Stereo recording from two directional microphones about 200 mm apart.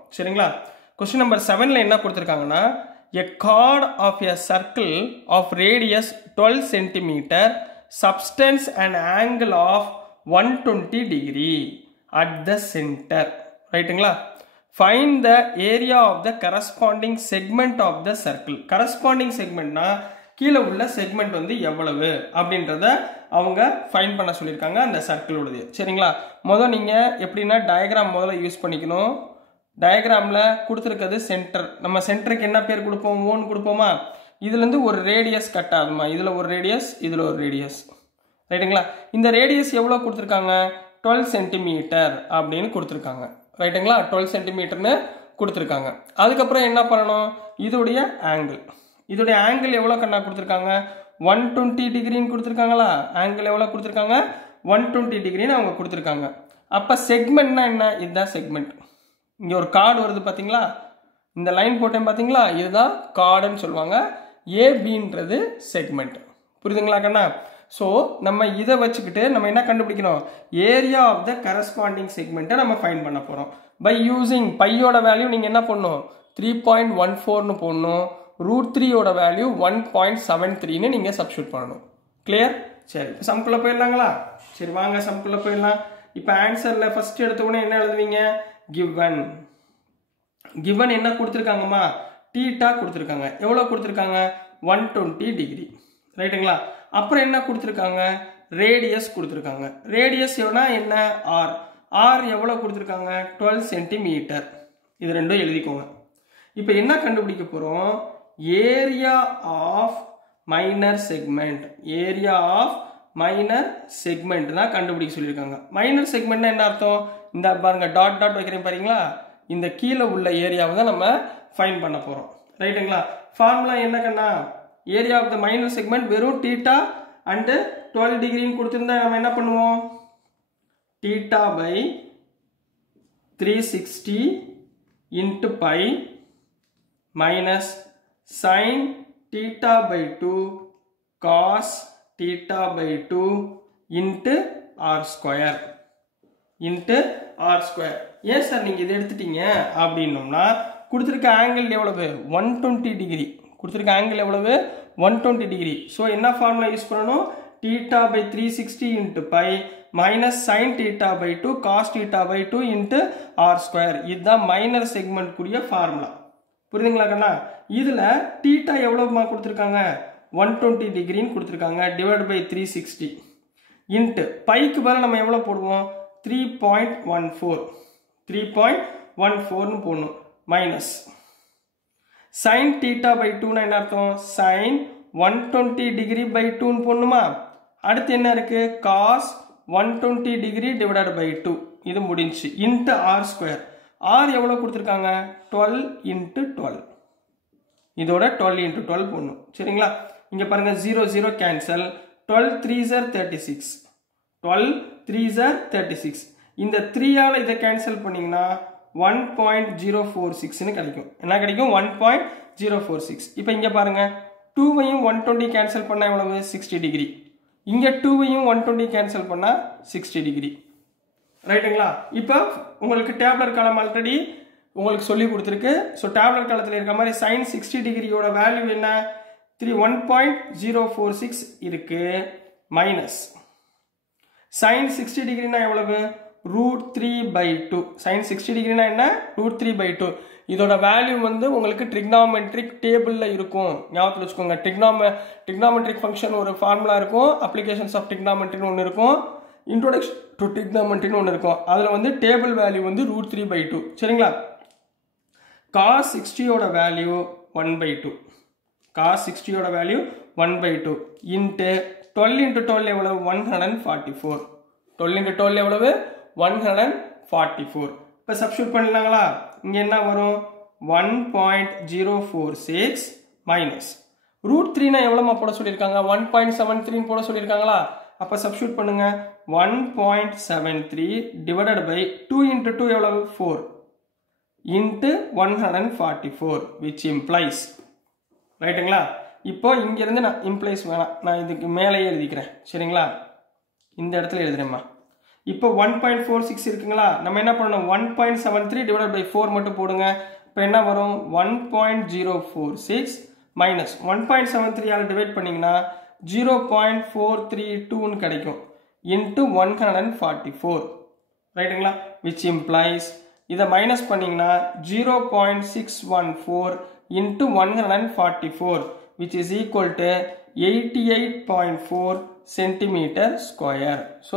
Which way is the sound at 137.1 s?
45° left (ahead or behind).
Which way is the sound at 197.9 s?
35° left (ahead or behind).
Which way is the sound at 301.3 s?
30° left (ahead or behind).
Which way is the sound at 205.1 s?
40° left (ahead or behind).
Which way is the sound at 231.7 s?
40° left (ahead or behind).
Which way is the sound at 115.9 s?
45° left (ahead or behind).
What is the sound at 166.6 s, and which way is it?
Speech, 40° left (ahead or behind).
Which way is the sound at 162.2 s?
40° left (ahead or behind).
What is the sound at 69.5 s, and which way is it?
Speech, 40° left (ahead or behind).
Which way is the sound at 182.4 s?
40° left (ahead or behind).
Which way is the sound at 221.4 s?
45° left (ahead or behind).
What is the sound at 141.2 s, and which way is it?
Speech, 45° left (ahead or behind).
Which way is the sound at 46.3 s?
25° left (ahead or behind).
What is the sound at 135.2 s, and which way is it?
A man's voice, 45° left (ahead or behind).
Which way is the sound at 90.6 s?
45° left (ahead or behind).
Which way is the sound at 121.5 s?
40° left (ahead or behind).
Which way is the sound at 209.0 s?
45° left (ahead or behind).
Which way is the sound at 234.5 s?
35° left (ahead or behind).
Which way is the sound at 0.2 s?
45° left (ahead or behind).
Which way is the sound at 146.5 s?
45° left (ahead or behind).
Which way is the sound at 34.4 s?
30° left (ahead or behind).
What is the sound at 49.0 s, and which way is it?
Speech, 40° left (ahead or behind).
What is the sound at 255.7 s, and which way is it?
Speech, 40° left (ahead or behind).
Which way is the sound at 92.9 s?
45° left (ahead or behind).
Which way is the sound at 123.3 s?
50° left (ahead or behind).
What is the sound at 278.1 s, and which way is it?
Speech, 30° left (ahead or behind).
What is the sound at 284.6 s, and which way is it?
Speech, 35° left (ahead or behind).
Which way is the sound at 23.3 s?
45° left (ahead or behind).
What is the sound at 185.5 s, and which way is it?
Speech, 35° left (ahead or behind).